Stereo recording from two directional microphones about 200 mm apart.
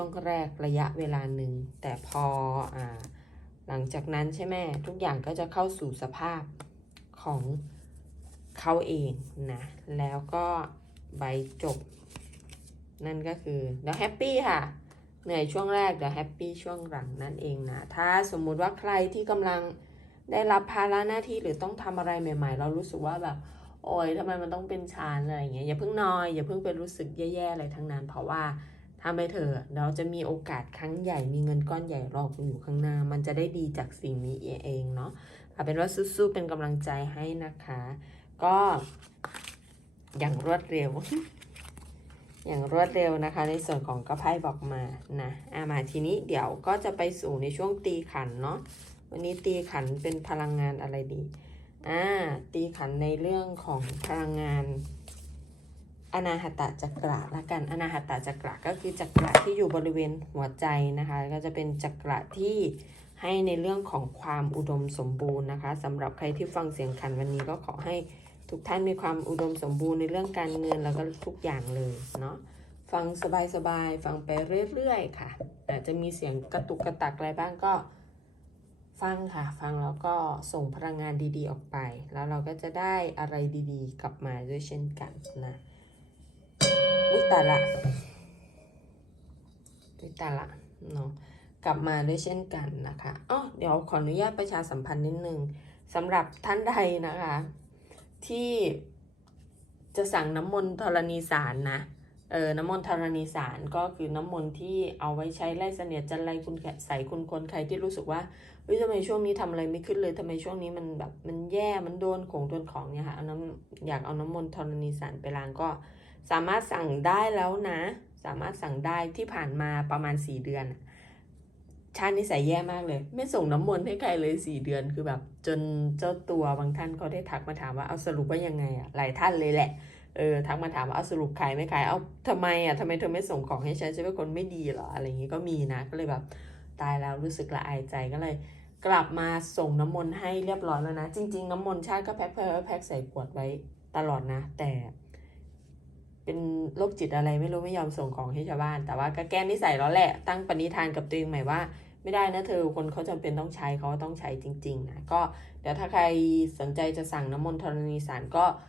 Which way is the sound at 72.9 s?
10° left (ahead or behind).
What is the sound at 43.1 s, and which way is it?
A woman's voice, 5° right (ahead or behind).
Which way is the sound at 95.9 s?
15° right (ahead or behind).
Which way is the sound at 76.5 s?
15° left (ahead or behind).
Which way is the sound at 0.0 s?
10° right (ahead or behind).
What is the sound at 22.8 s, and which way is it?
A woman's voice, centre (ahead or behind).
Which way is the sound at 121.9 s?
5° right (ahead or behind).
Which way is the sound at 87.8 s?
Centre (ahead or behind).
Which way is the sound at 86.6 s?
20° left (ahead or behind).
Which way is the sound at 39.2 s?
5° right (ahead or behind).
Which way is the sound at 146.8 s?
Centre (ahead or behind).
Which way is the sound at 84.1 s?
10° right (ahead or behind).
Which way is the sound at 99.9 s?
5° left (ahead or behind).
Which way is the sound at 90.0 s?
20° right (ahead or behind).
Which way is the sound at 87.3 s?
20° left (ahead or behind).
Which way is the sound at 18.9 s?
15° right (ahead or behind).